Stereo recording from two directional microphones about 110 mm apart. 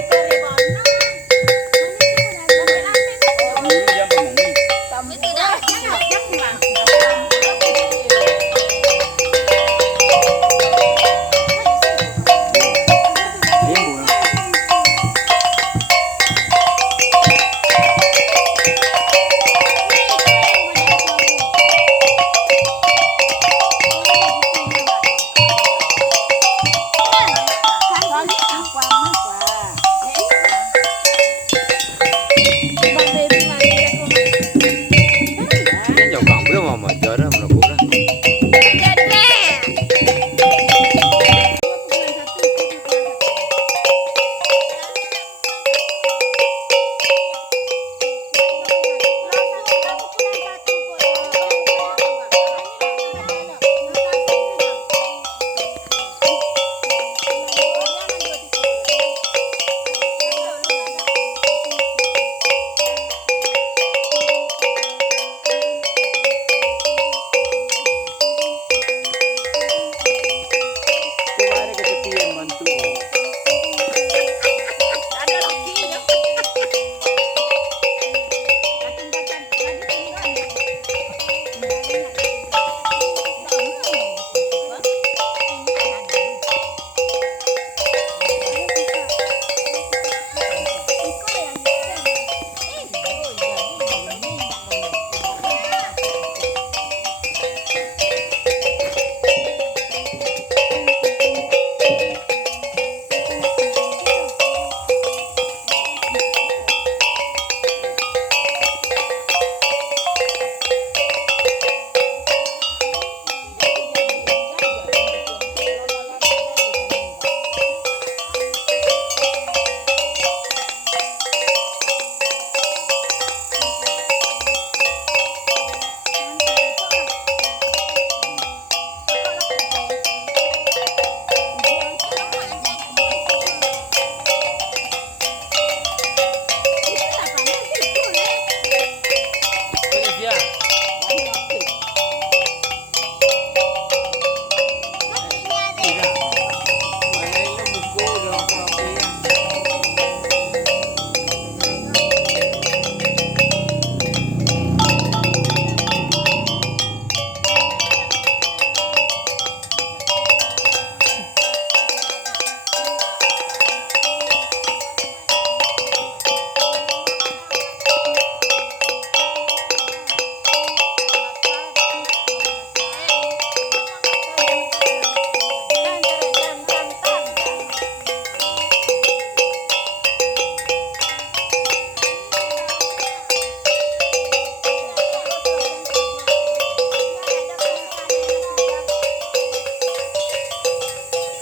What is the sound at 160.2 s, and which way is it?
Glockenspiel, 20° left (ahead or behind).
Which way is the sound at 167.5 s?
10° right (ahead or behind).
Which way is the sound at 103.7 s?
35° right (ahead or behind).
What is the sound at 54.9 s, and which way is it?
Music, 35° left (ahead or behind).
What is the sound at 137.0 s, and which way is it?
Music, 70° right (ahead or behind).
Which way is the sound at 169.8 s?
10° right (ahead or behind).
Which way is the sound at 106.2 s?
10° left (ahead or behind).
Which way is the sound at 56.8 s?
25° left (ahead or behind).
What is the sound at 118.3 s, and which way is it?
Music, centre (ahead or behind).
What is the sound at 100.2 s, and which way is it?
Music, 40° right (ahead or behind).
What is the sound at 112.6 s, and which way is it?
Music, 10° left (ahead or behind).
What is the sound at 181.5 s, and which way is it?
Music, 5° left (ahead or behind).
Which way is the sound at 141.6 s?
45° left (ahead or behind).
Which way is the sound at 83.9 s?
20° right (ahead or behind).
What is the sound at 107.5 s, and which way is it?
Music, 15° left (ahead or behind).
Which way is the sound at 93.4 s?
10° right (ahead or behind).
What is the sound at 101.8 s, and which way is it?
Music, 5° right (ahead or behind).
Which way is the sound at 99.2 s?
90° right.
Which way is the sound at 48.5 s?
30° right (ahead or behind).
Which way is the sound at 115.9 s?
5° left (ahead or behind).